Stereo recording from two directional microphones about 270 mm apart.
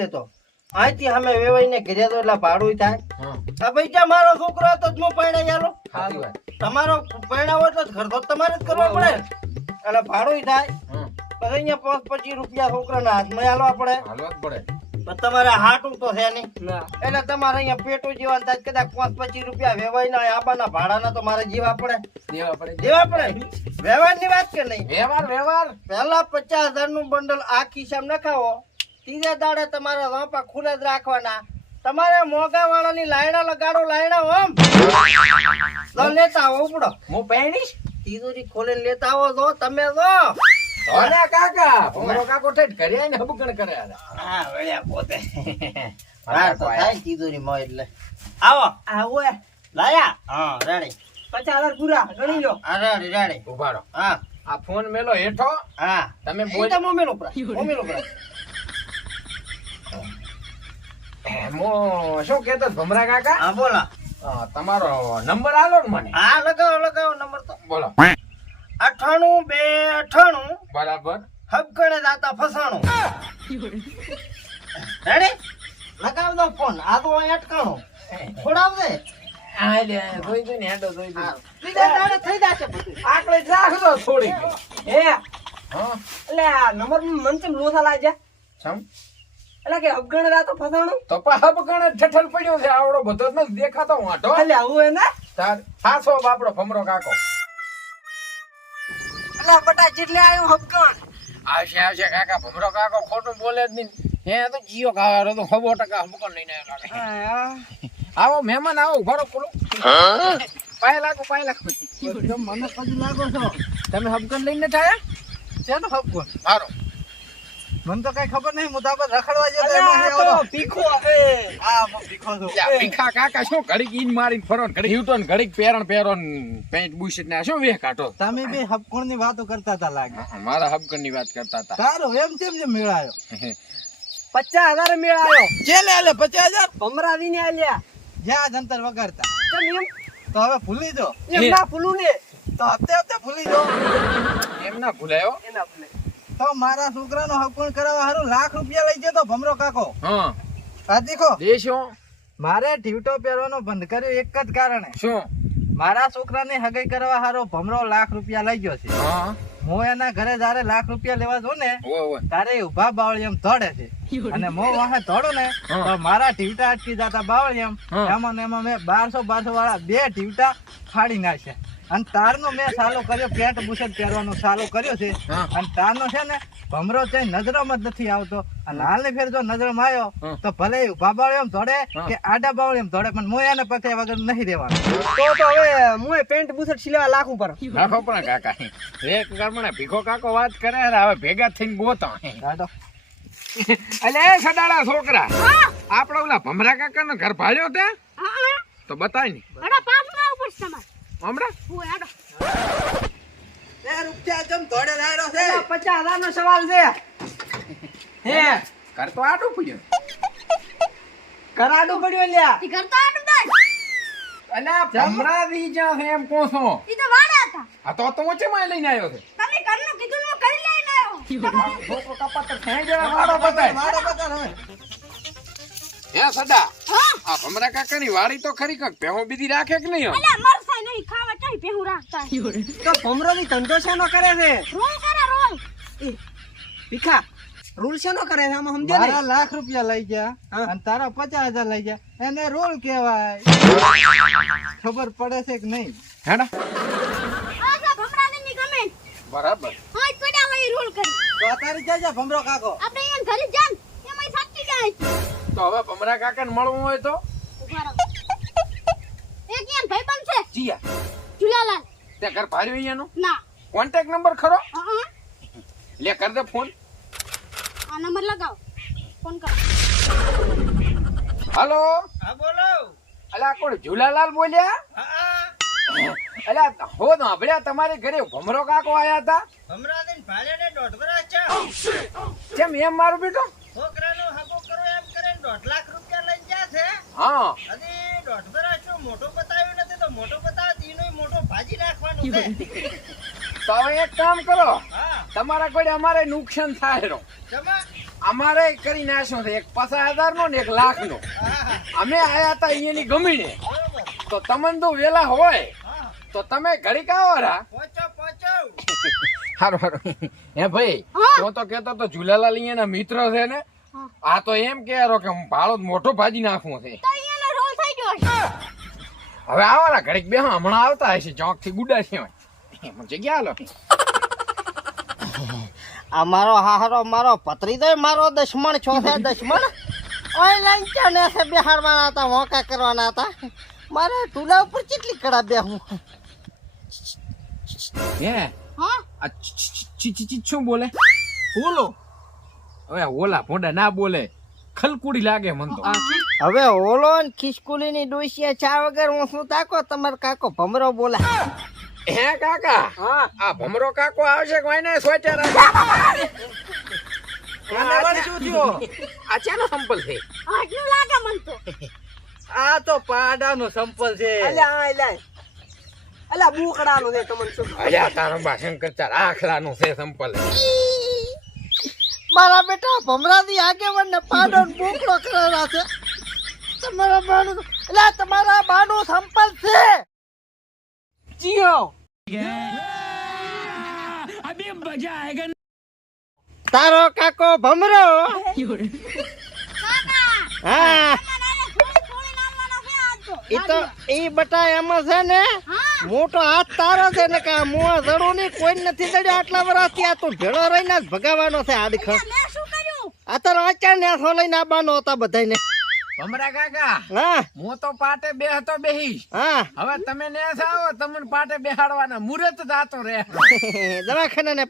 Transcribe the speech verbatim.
તો આથી અમે વેવાઈને ઘરે તો એટલે ભાડું થાય. આ પૈસા મારો છોકરો હતો જ હું પરણાઈ આલો. સાચી વાત. તમારો પરણાવો તો ઘર તો તમારે જ કરવો પડે એટલે ભાડું થાય. પછી અહીંયા પાંચ પચીસ રૂપિયા છોકરાના હાથમાં આલવા પડે. હાલવા જ પડે. પણ તમારે હાટું તો છે નહીં એટલે તમારે અહીંયા પેટું જીવન થાય કદાચ પાંચ પચીસ રૂપિયા વેવાઈના આબાના ભાડાના તો મારે જીવા પડે. દેવા પડે. દેવા પડે. વ્યવહારની વાત કે નહીં? વ્યવહાર વ્યવહાર. પહેલા પચાસ હજાર નું બંડલ આ ખિસ્સામાં નખાવો, ત્રીજા દાડે તમારા વાપા ખુલ્લા જ રાખવાના. તમારે મોગા વાળાની લાયણા લગાડો, લાયણા ઓમ તો લેતા આવો. ઉપડો હું પહેણીશ. તિજોરી ખોલીને લેતા આવો તો તમે તો ઓલા કાકા ભમરો કાકો ઠેઠ કર્યા ને હબકણ કર્યા. હા વળ્યા પોતે વાર તો થાય તિજોરી માં એટલે આવો. આવો લાયા. હા રેડી. પચાસ હજાર પૂરા ગણી લો. હા રેડી રેડી. ઉભાડો. હા આ ફોન મેલો હેઠો. હા તમે બોલ. તમે મેલો પર મેલો પર મો શું કહેતો ભમરા કાકા? હા બોલો. તમારો નંબર આલો ને મને. હા લગાવો લગાવો નંબર તો બોલો. અઠાણું બે અઠાણું બરાબર હબકણે દાતા ફસાણું. રેડી લગાવ દો ફોન. આ તો અટકાણું છોડાવ દે. હા લે જોઈ જોઈને હેડો જોઈ દો. બીજા દાડે થઈ જાશે બધું. આટલે રાખો થોડી. હે હા એટલે આ નંબર મન ચમ લોથા લાગ્યા છમ એટલે કે હબકણે દાતો ફસાણું તો પા હબકણે ઠઠલ પડ્યો છે આવડો બધો ન દેખાતો વાંટો. એટલે આવું હે ને તાર હાસો બાપડો ભમરો કાકો. અલા બટા જેટલે આયો હબકણ આવશે આવશે કાકા. ભમરો કાકો ખોટું બોલે જ નહીં. હે તો જીઓ ખાવાનો તો સો ટકા હબકણ લઈને આવ્યો લાગે. આવો મહેમાન આવો. ઉભારો ખોલો. પાય લાગો પાય લાગો. મને કજુ લાગો છો તમે હબકણ લઈને થાયા છે ને હબકણ મારો. મને તો કઈ ખબર નહીં. મુદાબત રખડવા જેવો પીખો. હા પીખો છો. પીખા કાકા શું ઘડીક ઈન મારીને ફરો, ઘડીક યુટર્ન, ઘડીક પેરણ પેરો પેન્ટ બુશર્ટ ને શું વે કાઢો. તમે બે હબકણ ની વાતો કરતા હતા લાગે. મારા હબકણ ની વાત કરતા હતા. તારો એમ કેમ જે મેળાયો? પચાસ હજાર મેળાયો. ચેલે આલે પચાસ હજાર ભમરાવી ને આલ્યા. જ્યાં જંતર વગાડતા તો હવે ભૂલી જો. એમ ના ભૂલું ને તો હપ્તે હપ્તે ભૂલી જો. એમ ના ભૂલાયો. એના ભૂલે તો મારા છોકરાનો હબકણ કરાવવા હારું લાખ રૂપિયા લઈ ગયો તો ભમરો કાકો. હા આ દેખો દેશો મારે ટીવટો પહેરવાનો બંધ કર્યો એક જ કારણે. શું? મારા છોકરાને હગાઈ કરવા હારો ભમરો લાખ રૂપિયા લઈ ગયો છે. હા હું એના ઘરે જયારે લાખ રૂપિયા લેવા જો ને તારે ઉભા બાવળિયમ ધોડે છે અને મો વાહે ધોડો ને તો મારા ટીવટા અટકી જતા બાવળિયમ એમાં ને એમાં મેં બારસો બારસો વાળા બે ટીવટા ફાડી નાખ્યા. અને તારનો મેં ચાલુ કર્યો પેન્ટ બુશર્ટ પહેરવાનો ચાલુ કર્યો છે. અને તારનો છે ને ભમરો છે નજરમાં જ નથી આવતો. અને હાલની ફેર જો નજરમાં આવ્યો તો ભલે ઉભા બાવળિયમ ધોડે કે આડા બાવળિયમ ધોડે પણ હું એને પકડ્યા વગર નહીં રહેવાનું. તો તો હવે હું પેન્ટ બુશર્ટ સિલાવા લાખ ઉપર લાખો પણ કાકા એક કરમણે ભીખો કાકો વાત કરે હવે ભેગા થઈને ગોતો. અલે સડાળા છોકરા આપડે ઓલા ભમરા કાકા નો ઘર ભાડ્યો તે તો બતાય ને હમણાં પચાસ હજાર નો સવાલ છે. હે ઘર તો આડું પડ્યું. ઘર આડું પડ્યું લ્યા. ઘર તો આડું થાય. અલ્યા ભમરા દી જા એમ કોસો. ઈ તો વાડા હતા. આ તો તો ઓચે માં લઈને આવ્યો છે. તમે ઘરનું કીધું નો કરી લઈને આવ્યો. છોકરો કપાત તો થઈ ગયો. વાડો બતાય વાડો બતાય હવે. હે સદા આ ભમરા કાકાની વાડી તો ખરી કક ભેહો બીજી રાખે કે નહીં? અલા મરસાઈ નહીં ખાવા ચાઈ ભેહો રાખતા. તો ભમરો ની ધંધો શેનો કરે છે? રોલ કરે રોલ. એ ભીખા રોલ શેનો કરે છે? આમાં સમજે ને મારા લાખ રૂપિયા લઈ ગયા અને તારા પચાસ હજાર લઈ ગયા એને રોલ કહેવાય. ખબર પડે છે કે નહીં? હેડા આ તો ભમરા ની કમેન્ટ બરાબર હાથ પડ્યા હોય રોલ કરી. તો તારી જાજા ભમરો કાકો આપણે એને ઘરે જાન એમાં સાચી જાય. તો હવે ભમરા કાકાને મળવું હોય તો એક યાન ભાઈબંધ છે જીયા જુલાલાલ તે ઘર ભાર્યો અહીંયાનો ના કોન્ટેક્ટ નંબર ખરો? હા લે કર દે ફોન. આ નંબર લગાવ ફોન કર. હાલો હા બોલો. અલા કોણ જુલાલાલ બોલ્યા? હા અલા હો તો આપણે તમારે ઘરે ભમરો કાકો આયા હતા. ભમરા દિન ભાલેને દોઢ વર્ષ છે. કેમ એમ મારું બેટો? છોકરાનો હગો કરો એમ કરે દોઢ લાખ રૂપિયા લઈ ગયા છે. હા અને દોઢ વર્ષ શું મોટો બતાવ્યું નથી તો મોટો બતાવ દીનો મોટો ભાજી નાખવાનું છે. તો હવે એક કામ કરો તમારા કોઈ અમારે નુકસાન થાય અમારે કરી નાખ્યો છે એક પચાસ હજાર નો ને એક લાખ નો. અમે આયા હતા અહીંયાની ગમીને તો તમને તો વેલા હોય તો તમે ઘડી કાવારા પહોંચો પહોંચો. હારું હારું હે ભાઈ હું તો કેતો તો જુલાલાલ અહીંયાના મિત્ર છે ને આ તો એમ કે ભાડો મોટો ભાજી નાખવો છે. હવે આવવાના ઘડીક બે હમણાં આવતા હશે ચોક થી ગુડા છે જગ્યા લો. અમારો હારો મારો પત્રીજો મારો દશમણ છો છે દશમણ ઓનલાઈન ચાને છે બેહાડવાના હતા મોકા કરવાના હતા મારે ટુલા ઉપર કેટલી કડા બે હું હે હા આ ચી ચી શું બોલે? બોલો હવે ઓલા ભોંડા ના બોલે ખલકુડી લાગે મન તો. હવે ઓલો ને ખિસકુલી ની ડોસિયા ચા વગર હું શું તાકો તમાર કાકો ભમરો બોલે. હે કાકા હા આ ભમરો કાકો આવશે કોઈને સોચે રાખો. આને શું થયો? આ ચાનો સંપલ છે? આજનું લાગે મન તો. આ તો પાડાનો સંપલ છે. અલ્યા આ લે અલ્યા બુકડાનો છે તમને શું? અલ્યા તારંબા શંકર ચાર આખલાનો છે સંપલ. મારા બેટા ભમરાની આગેવાન ને પાડો બુકડો કરેલા છે. તમારા બાનું અલ્યા તમારા બાનું સંપલ છે. જીઓ અભી મજા આયેગા. તારો કાકો ભમરો હા ઈ તો ઈ બટા એમાં છે ને મોટો હાથ તારો છે ને કા મોં જડો ની કોઈ નથી જડ્યો આટલા વર્ષથી. આ તો ભેળો રહીને જ ભગાવાનો છે આડખ. આ તો અચાર ને આસો લઈને આવવાનો હતા બધાને. ભમરા કાકા હા હું તો પાટે બેહતો બેહી. હા હવે તમે ને આવો તમને પાટે બેહાડવાના મુરત જાતો રે. દવાખાના ને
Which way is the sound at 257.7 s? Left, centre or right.
Centre.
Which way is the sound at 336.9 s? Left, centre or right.
Centre.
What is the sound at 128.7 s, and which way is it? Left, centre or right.
Speech, left.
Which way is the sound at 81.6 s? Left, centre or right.
Centre.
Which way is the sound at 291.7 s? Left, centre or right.
Left.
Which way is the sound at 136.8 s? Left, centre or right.
Centre.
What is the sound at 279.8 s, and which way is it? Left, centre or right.
A man's voice, left.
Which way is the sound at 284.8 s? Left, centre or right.
Left.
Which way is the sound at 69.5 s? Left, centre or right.
Centre.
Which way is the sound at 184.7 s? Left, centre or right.
Centre.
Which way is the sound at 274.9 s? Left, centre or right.
Left.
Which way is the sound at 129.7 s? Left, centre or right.
Centre.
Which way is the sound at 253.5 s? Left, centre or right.
Centre.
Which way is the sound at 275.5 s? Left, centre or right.
Centre.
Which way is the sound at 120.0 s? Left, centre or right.
Centre.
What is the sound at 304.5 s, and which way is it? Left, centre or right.
Speech, centre.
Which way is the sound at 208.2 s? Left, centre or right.
Centre.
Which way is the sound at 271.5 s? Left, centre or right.
Centre.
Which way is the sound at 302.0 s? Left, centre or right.
Centre.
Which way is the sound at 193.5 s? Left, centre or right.
Centre.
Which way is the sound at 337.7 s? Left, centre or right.
Centre.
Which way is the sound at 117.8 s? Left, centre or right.
Centre.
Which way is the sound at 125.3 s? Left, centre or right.
Left.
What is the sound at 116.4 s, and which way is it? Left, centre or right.
Speech, centre.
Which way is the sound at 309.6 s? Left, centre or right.
Centre.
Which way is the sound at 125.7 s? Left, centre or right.
Centre.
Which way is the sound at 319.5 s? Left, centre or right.
Centre.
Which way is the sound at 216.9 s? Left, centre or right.
Centre.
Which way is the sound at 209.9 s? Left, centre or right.
Centre.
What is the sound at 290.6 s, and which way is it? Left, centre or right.
Vehicle, left.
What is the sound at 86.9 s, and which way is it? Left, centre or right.
Speech, centre.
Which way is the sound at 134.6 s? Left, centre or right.
Centre.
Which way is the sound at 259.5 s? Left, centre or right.
Centre.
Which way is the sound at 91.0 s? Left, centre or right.
Centre.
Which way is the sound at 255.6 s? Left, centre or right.
Centre.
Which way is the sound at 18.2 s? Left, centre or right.
Centre.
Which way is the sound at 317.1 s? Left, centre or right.
Centre.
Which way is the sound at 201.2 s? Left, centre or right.
Centre.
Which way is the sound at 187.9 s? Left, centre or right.
Centre.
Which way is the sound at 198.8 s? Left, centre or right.
Centre.